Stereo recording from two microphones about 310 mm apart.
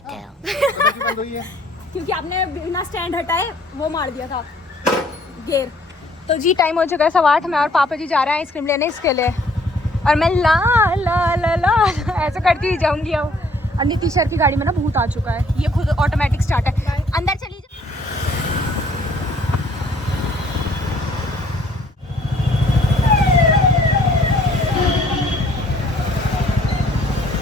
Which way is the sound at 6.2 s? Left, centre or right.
Left.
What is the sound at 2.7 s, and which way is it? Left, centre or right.
A woman's voice, centre.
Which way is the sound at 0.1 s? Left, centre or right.
Centre.